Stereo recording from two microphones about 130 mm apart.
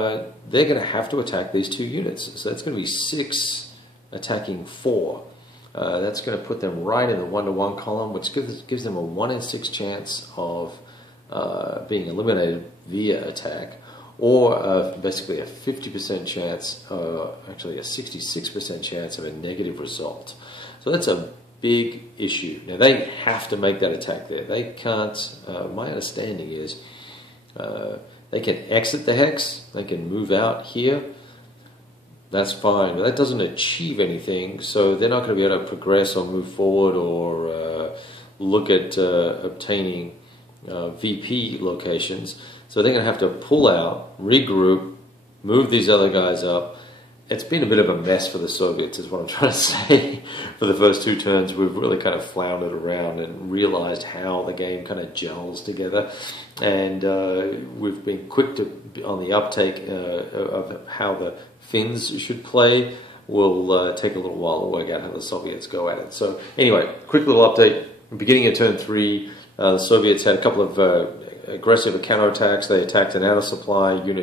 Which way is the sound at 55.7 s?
35° left (ahead or behind).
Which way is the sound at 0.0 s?
35° left (ahead or behind).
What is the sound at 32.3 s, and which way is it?
Speech, 40° left (ahead or behind).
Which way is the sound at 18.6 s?
35° left (ahead or behind).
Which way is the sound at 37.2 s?
40° left (ahead or behind).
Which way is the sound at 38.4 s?
40° left (ahead or behind).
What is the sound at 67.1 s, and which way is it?
Speech, 20° left (ahead or behind).